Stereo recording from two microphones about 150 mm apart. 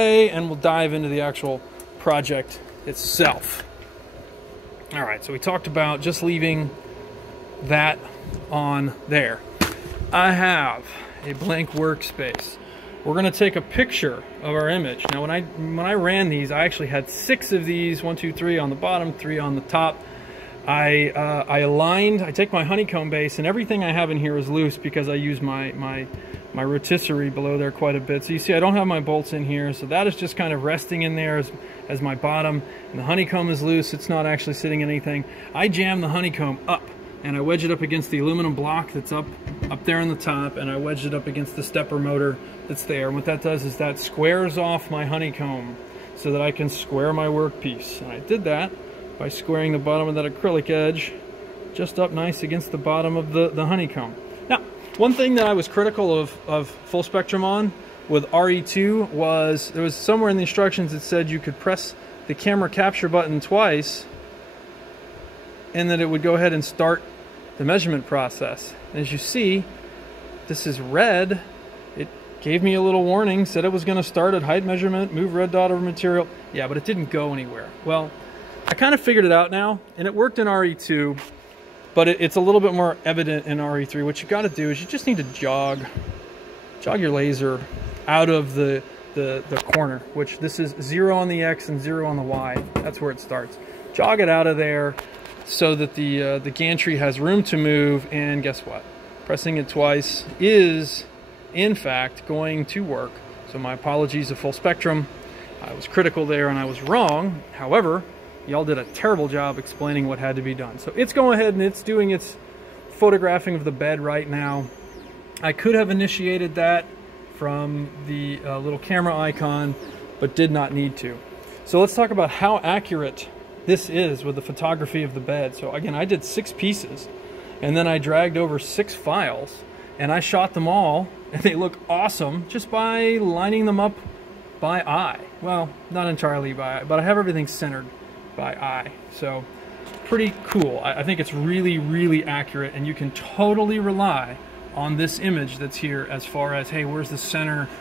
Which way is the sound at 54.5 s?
Centre (ahead or behind).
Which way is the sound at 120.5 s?
20° right (ahead or behind).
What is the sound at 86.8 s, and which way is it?
A man's voice, 5° left (ahead or behind).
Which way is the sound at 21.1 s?
20° right (ahead or behind).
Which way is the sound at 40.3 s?
Centre (ahead or behind).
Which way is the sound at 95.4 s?
10° left (ahead or behind).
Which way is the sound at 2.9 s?
25° left (ahead or behind).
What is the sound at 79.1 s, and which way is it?
Speech, 45° right (ahead or behind).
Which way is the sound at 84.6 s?
5° left (ahead or behind).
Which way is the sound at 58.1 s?
20° left (ahead or behind).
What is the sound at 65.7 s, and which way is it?
Speech, 5° left (ahead or behind).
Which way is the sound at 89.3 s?
15° right (ahead or behind).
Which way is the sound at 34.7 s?
10° right (ahead or behind).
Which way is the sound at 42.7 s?
5° right (ahead or behind).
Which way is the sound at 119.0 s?
20° right (ahead or behind).